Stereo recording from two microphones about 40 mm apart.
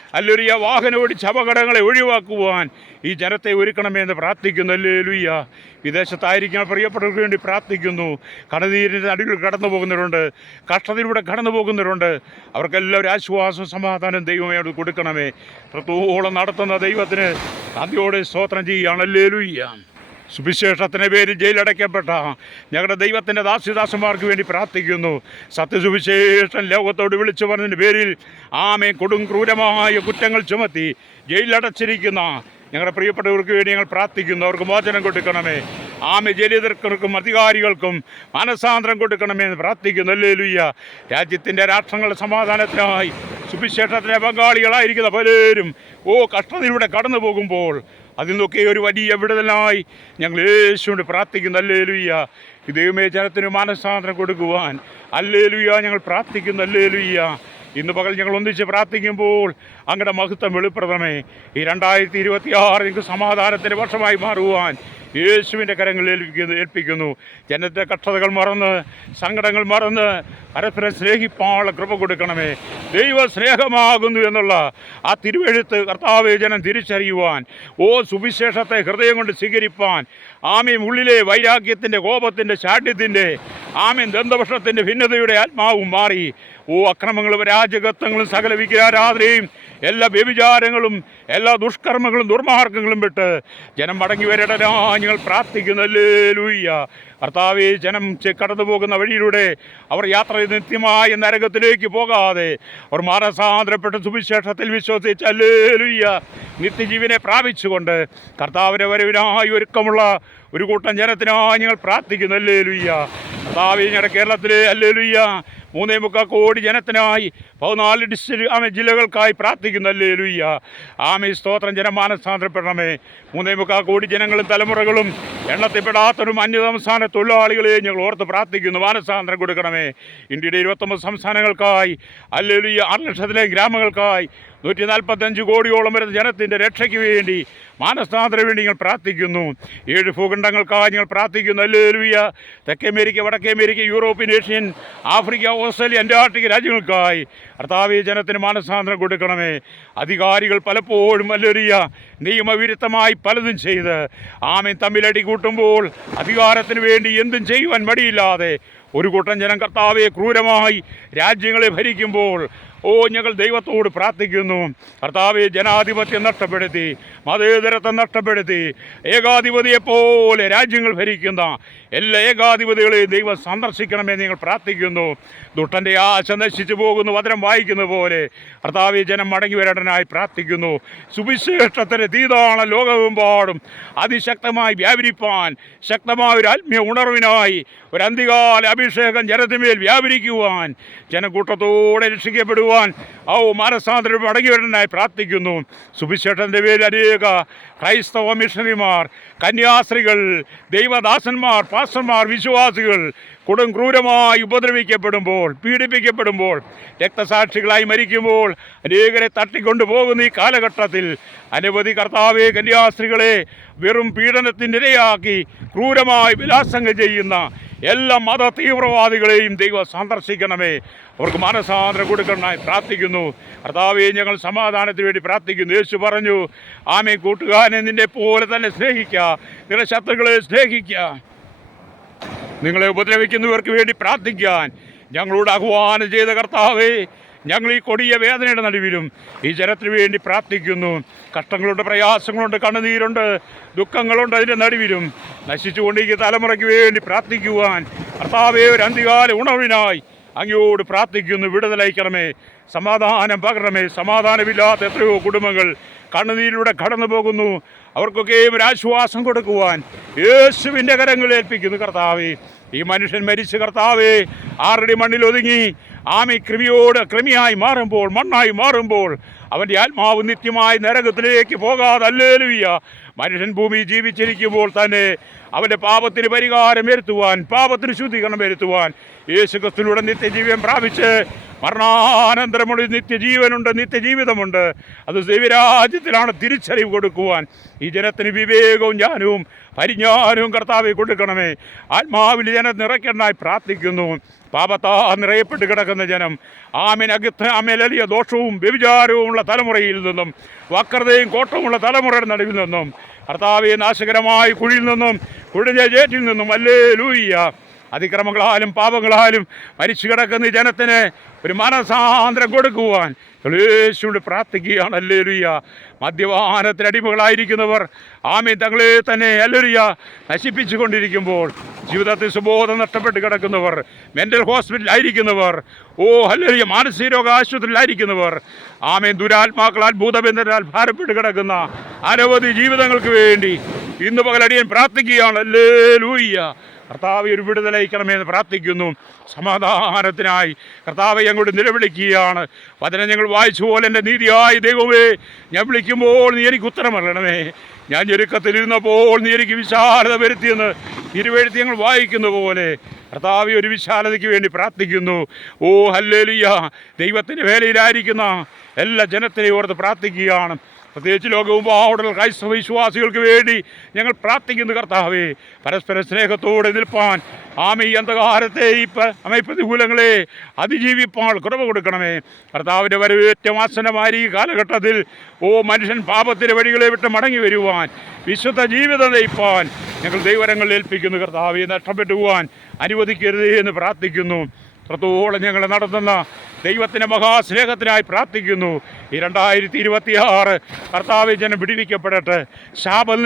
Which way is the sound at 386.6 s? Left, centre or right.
Left.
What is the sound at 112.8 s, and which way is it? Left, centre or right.
Speech, left.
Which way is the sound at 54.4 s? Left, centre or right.
Left.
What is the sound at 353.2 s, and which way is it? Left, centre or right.
A man's voice, centre.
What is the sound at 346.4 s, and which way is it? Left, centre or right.
A man's voice, centre.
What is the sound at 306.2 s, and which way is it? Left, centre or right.
Speech, left.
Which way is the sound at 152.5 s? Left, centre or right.
Left.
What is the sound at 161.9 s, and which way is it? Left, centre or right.
A man's voice, left.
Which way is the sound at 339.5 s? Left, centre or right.
Centre.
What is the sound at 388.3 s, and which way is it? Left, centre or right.
Speech, left.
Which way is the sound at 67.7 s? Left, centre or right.
Left.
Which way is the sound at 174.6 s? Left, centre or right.
Left.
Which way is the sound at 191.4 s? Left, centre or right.
Left.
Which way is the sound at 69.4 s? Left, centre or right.
Left.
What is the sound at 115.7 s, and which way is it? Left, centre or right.
A man's voice, left.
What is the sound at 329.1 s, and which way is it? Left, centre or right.
A man's voice, left.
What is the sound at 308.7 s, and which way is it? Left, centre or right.
A man's voice, left.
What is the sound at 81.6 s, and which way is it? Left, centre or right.
Speech, left.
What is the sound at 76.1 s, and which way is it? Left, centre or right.
Speech, left.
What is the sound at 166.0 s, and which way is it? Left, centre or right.
Speech, left.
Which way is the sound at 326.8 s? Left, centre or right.
Left.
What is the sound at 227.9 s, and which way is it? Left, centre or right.
Speech, left.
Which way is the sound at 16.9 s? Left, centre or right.
Centre.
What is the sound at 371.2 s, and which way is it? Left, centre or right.
Speech, centre.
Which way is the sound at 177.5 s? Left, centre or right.
Left.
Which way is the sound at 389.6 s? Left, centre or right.
Left.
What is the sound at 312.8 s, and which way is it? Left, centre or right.
Speech, left.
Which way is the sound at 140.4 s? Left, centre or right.
Left.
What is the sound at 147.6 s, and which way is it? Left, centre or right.
Speech, left.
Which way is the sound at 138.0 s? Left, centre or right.
Left.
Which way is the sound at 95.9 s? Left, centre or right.
Left.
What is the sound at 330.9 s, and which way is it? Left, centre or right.
Speech, left.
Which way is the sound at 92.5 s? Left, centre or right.
Left.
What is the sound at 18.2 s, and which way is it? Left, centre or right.
Speech, centre.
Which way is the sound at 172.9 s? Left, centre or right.
Left.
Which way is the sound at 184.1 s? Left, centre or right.
Left.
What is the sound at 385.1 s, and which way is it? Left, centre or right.
Speech, left.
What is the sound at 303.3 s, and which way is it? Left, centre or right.
A man's voice, left.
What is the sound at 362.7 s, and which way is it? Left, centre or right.
A man's voice, centre.